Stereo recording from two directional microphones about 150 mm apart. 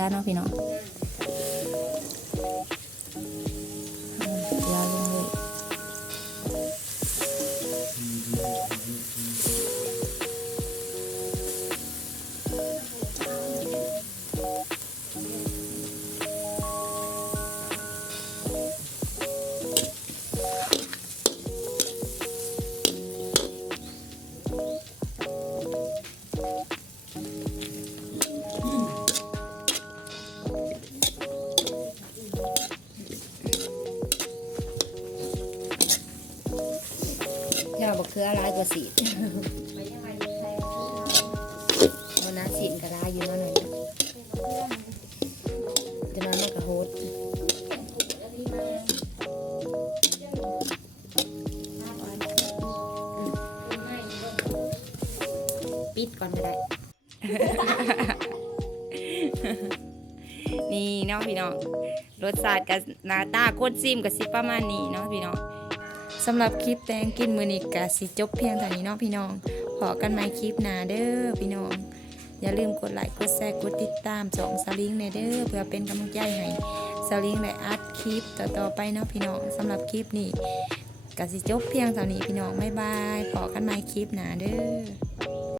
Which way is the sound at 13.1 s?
Centre (ahead or behind).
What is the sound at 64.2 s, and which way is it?
Speech, centre (ahead or behind).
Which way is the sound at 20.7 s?
5° right (ahead or behind).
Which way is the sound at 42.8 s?
75° left (ahead or behind).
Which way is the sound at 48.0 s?
5° right (ahead or behind).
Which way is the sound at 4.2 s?
Centre (ahead or behind).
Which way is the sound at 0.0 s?
20° right (ahead or behind).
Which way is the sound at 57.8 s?
Centre (ahead or behind).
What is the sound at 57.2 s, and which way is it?
Chuckle, centre (ahead or behind).